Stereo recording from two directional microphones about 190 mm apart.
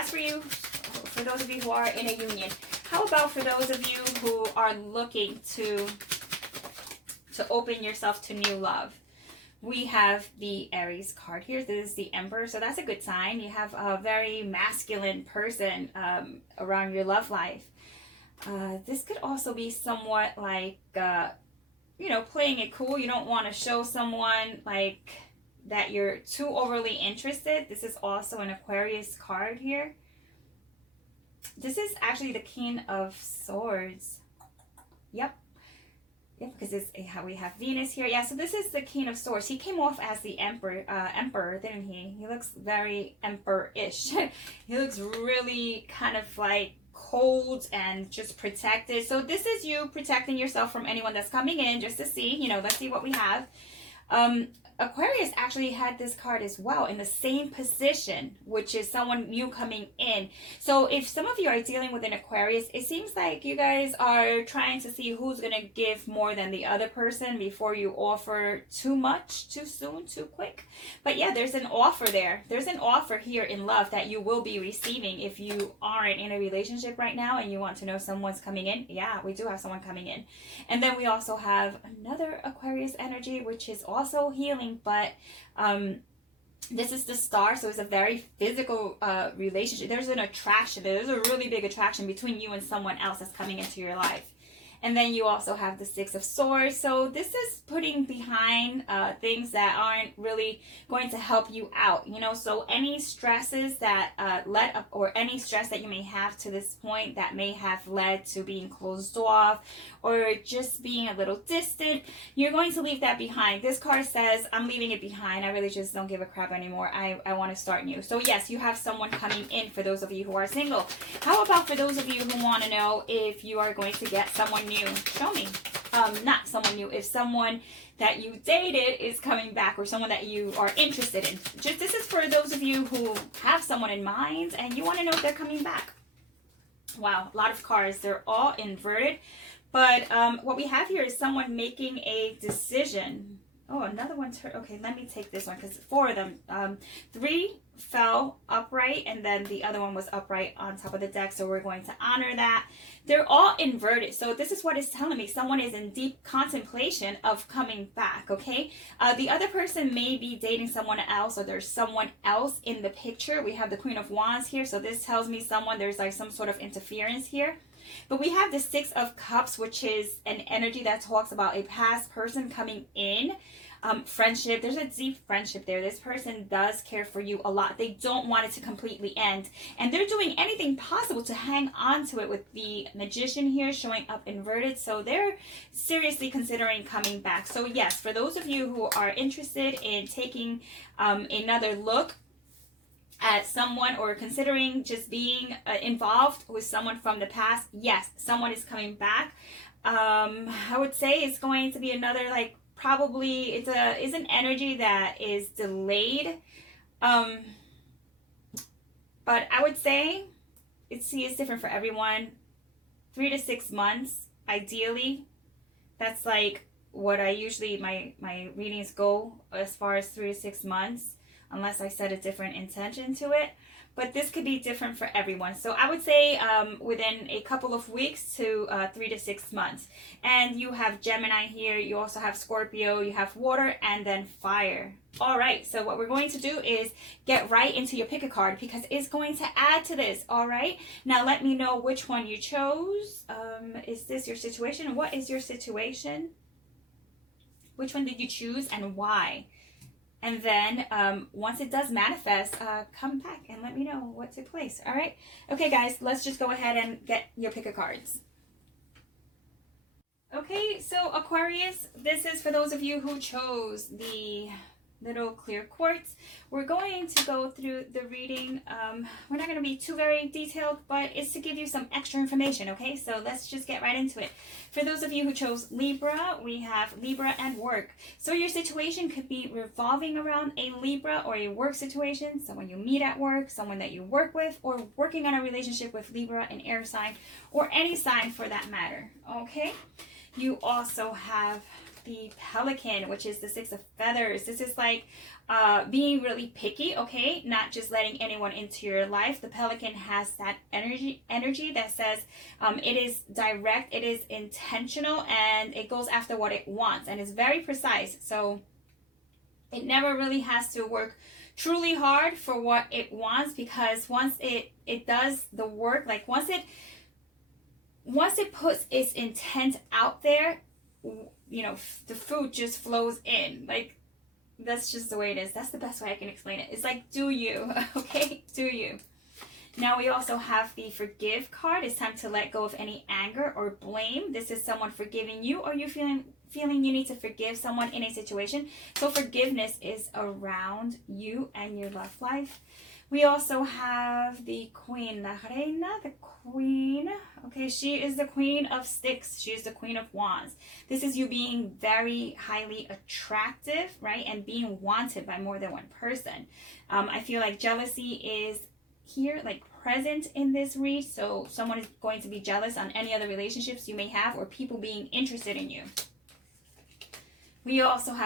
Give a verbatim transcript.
for you, for those of you who are in a union. How about for those of you who are looking to, to open yourself to new love? We have the Aries card here. This is the Emperor, so that's a good sign. You have a very masculine person um, around your love life. Uh, this could also be somewhat like, uh, you know, playing it cool. You don't want to show someone like that you're too overly interested. This is also an Aquarius card here. This is actually the King of Swords. Yep. Yep, because it's how we have Venus here. Yeah, so this is the King of Swords. He came off as the Emperor, uh, Emperor, didn't he? He looks very Emperor-ish. He looks really kind of like cold and just protected. So this is you protecting yourself from anyone that's coming in, just to see, you know, let's see what we have. Um, Aquarius actually had this card as well in the same position, which is someone new coming in. So if some of you are dealing with an Aquarius, it seems like you guys are trying to see who's going to give more than the other person before you offer too much, too soon, too quick. But yeah, there's an offer there. There's an offer here in love that you will be receiving if you aren't in a relationship right now and you want to know someone's coming in. Yeah, we do have someone coming in. And then we also have another Aquarius energy, which is also healing. But um, this is the Star, so it's a very physical uh, relationship. There's an attraction. There's a really big attraction between you and someone else that's coming into your life. And then you also have the Six of Swords. So this is putting behind uh, things that aren't really going to help you out. You know, so any stresses that uh, led up, or any stress that you may have to this point that may have led to being closed off or just being a little distant, you're going to leave that behind. This card says, I'm leaving it behind. I really just don't give a crap anymore. I, I want to start new. So yes, you have someone coming in for those of you who are single. How about for those of you who want to know if you are going to get someone new? Show me. Um, not someone new. If someone that you dated is coming back, or someone that you are interested in. Just this is for those of you who have someone in mind and you want to know if they're coming back. Wow, a lot of cards. They're all inverted. But um, what we have here is someone making a decision. Oh, another one. Okay, let me take this one because four of them. Um, three fell upright and then the other one was upright on top of the deck. So we're going to honor that. They're all inverted. So this is what it's telling me. Someone is in deep contemplation of coming back, okay? Uh, the other person may be dating someone else, or there's someone else in the picture. We have the Queen of Wands here. So this tells me someone, there's like some sort of interference here. But we have the Six of Cups, which is an energy that talks about a past person coming in. Um, friendship, there's a deep friendship there. This person does care for you a lot. They don't want it to completely end. And they're doing anything possible to hang on to it, with the Magician here showing up inverted. So they're seriously considering coming back. So yes, for those of you who are interested in taking um, another look at someone or considering just being uh, involved with someone from the past, yes, someone is coming back. Um, I would say it's going to be another, like, probably it's a is an energy that is delayed. Um, but I would say it's see it's different for everyone. Three to six months, ideally. That's like what I usually my my readings go as far as three to six months. Unless I set a different intention to it. But this could be different for everyone. So I would say um, within a couple of weeks to uh, three to six months. And you have Gemini here. You also have Scorpio. You have water and then fire. All right. So what we're going to do is get right into your pick a card because it's going to add to this. All right. Now let me know which one you chose. Um, is this your situation? What is your situation? Which one did you choose and why? And then um, once it does manifest, uh, come back and let me know what took place. All right. Okay, guys, let's just go ahead and get your pick of cards. Okay, so Aquarius, this is for those of you who chose the little clear quartz. We're going to go through the reading. Um, we're not going to be too very detailed, but it's to give you some extra information, okay? So let's just get right into it. For those of you who chose Libra, we have Libra and work. So your situation could be revolving around a Libra or a work situation, someone you meet at work, someone that you work with, or working on a relationship with Libra, an air sign, or any sign for that matter, okay? You also have the Pelican, which is the Six of Feathers. This is like uh, being really picky, okay? Not just letting anyone into your life. The Pelican has that energy energy that says um, it is direct, it is intentional, and it goes after what it wants, and it's very precise. So it never really has to work truly hard for what it wants, because once it, it does the work, like once it, once it puts its intent out there, you know, the food just flows in. Like, that's just the way it is. That's the best way I can explain it. It's like, do you, okay? Do you. Now we also have the Forgive card. It's time to let go of any anger or blame. This is someone forgiving you, or you feeling feeling you need to forgive someone in a situation. So forgiveness is around you and your love life. We also have the Queen, La Reina, the Queen. Okay, she is the Queen of Sticks. She is the Queen of Wands. This is you being very highly attractive, right? And being wanted by more than one person. Um, I feel like jealousy is here, like present in this read. So someone is going to be jealous on any other relationships you may have, or people being interested in you. We also have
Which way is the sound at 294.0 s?
40° left (ahead or behind).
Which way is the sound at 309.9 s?
35° left (ahead or behind).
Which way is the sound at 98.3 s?
30° left (ahead or behind).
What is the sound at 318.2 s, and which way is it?
Speech, 40° left (ahead or behind).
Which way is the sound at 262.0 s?
45° left (ahead or behind).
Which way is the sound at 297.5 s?
40° left (ahead or behind).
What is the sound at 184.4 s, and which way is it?
Speech, 30° left (ahead or behind).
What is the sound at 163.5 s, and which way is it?
Speech, 30° left (ahead or behind).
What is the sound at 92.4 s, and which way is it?
Speech, 30° left (ahead or behind).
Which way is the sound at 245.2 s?
30° left (ahead or behind).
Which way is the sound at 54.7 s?
30° left (ahead or behind).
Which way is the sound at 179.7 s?
35° left (ahead or behind).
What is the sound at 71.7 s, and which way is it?
Speech, 30° left (ahead or behind).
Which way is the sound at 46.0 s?
40° left (ahead or behind).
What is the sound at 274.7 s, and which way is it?
A woman's voice, 35° left (ahead or behind).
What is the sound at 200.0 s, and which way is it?
Speech, 35° left (ahead or behind).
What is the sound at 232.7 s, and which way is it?
Speech, 30° left (ahead or behind).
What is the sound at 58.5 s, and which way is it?
Speech, 30° left (ahead or behind).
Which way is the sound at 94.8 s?
30° left (ahead or behind).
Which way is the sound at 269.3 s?
35° left (ahead or behind).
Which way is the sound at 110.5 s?
35° left (ahead or behind).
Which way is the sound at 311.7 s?
35° left (ahead or behind).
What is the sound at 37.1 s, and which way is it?
A woman's voice, 25° left (ahead or behind).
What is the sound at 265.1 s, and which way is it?
A woman's voice, 40° left (ahead or behind).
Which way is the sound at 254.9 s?
30° left (ahead or behind).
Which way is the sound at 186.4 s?
35° left (ahead or behind).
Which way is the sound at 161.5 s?
35° left (ahead or behind).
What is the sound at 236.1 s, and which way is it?
A woman's voice, 30° left (ahead or behind).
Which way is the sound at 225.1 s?
30° left (ahead or behind).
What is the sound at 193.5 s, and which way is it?
Speech, 35° left (ahead or behind).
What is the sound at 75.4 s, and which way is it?
Speech, 30° left (ahead or behind).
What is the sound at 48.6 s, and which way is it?
A woman's voice, 35° left (ahead or behind).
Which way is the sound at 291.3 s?
35° left (ahead or behind).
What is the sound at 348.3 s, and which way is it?
A woman's voice, 35° left (ahead or behind).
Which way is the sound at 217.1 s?
30° left (ahead or behind).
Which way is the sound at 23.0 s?
30° left (ahead or behind).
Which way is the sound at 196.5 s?
30° left (ahead or behind).